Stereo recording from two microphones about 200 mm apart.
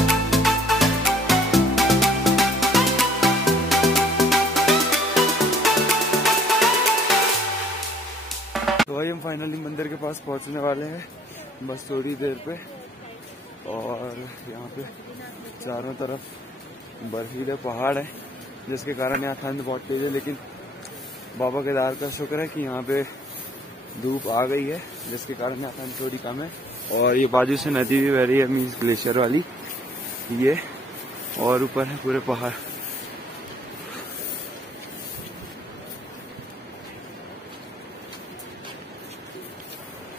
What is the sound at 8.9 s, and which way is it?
A man's voice, 15° left (ahead or behind).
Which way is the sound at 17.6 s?
10° left (ahead or behind).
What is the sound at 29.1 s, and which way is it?
Speech, 25° right (ahead or behind).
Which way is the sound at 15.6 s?
15° left (ahead or behind).